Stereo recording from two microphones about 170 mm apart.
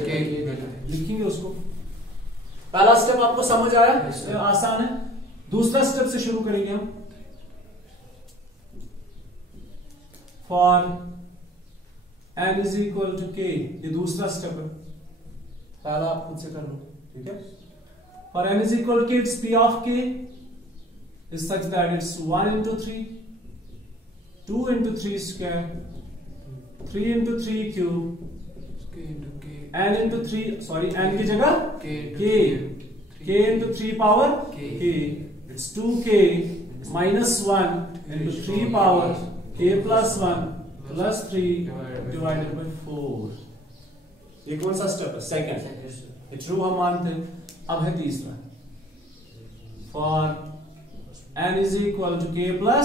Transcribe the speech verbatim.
लिखेंगे उसको। पहला स्टेप आपको समझ आया, आसान है। दूसरा स्टेप से शुरू करेंगे हम। For n is equal to k, ये दूसरा स्टेप है, पहला आप खुद से कर लो, ठीक है। For n is equal to k, it's p of k is such that it's one into three, two into three square, three into three cube, k into k, n into three, sorry, n की जगह k, k, k into three power k, k, it's two k minus one into three power k plus one plus three divided by four। ये कौन सा step है? Second. ये true हम मानते हैं। अब है तीसरा, for n is equal to k plus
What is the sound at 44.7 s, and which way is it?
Speech, 40° right (ahead or behind).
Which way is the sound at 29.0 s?
Centre (ahead or behind).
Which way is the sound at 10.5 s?
20° right (ahead or behind).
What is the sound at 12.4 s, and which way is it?
A man's voice, 20° right (ahead or behind).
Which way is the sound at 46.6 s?
20° right (ahead or behind).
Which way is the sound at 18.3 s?
20° right (ahead or behind).